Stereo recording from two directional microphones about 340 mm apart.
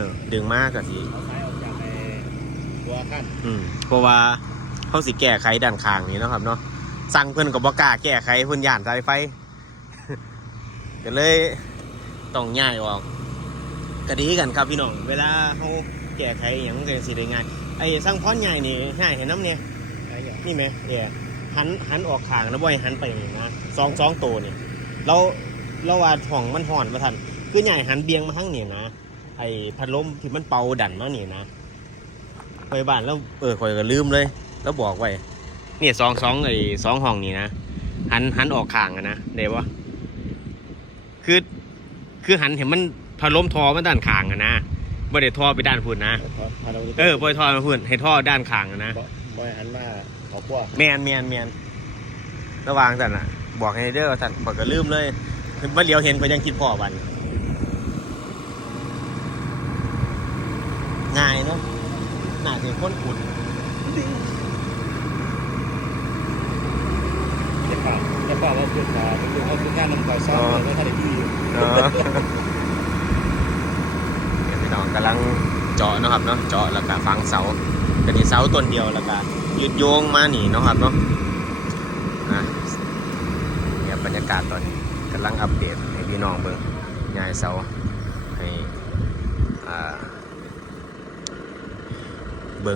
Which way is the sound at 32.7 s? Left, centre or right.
Right.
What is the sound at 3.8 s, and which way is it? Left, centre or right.
Speech, centre.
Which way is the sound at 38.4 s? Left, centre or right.
Centre.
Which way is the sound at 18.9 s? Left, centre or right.
Centre.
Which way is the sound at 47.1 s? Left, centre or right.
Centre.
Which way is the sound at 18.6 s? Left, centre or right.
Right.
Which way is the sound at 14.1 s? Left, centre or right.
Centre.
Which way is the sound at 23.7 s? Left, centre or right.
Right.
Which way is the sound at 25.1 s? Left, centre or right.
Right.